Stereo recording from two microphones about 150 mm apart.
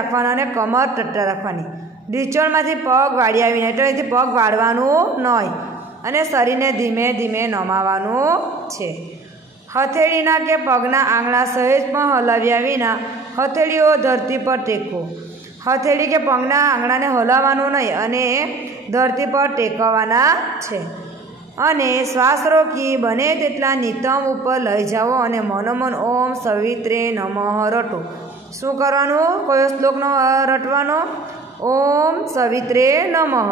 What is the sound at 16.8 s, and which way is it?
A woman's voice, 20° right (ahead or behind).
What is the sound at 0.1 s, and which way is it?
A man's voice, 20° right (ahead or behind).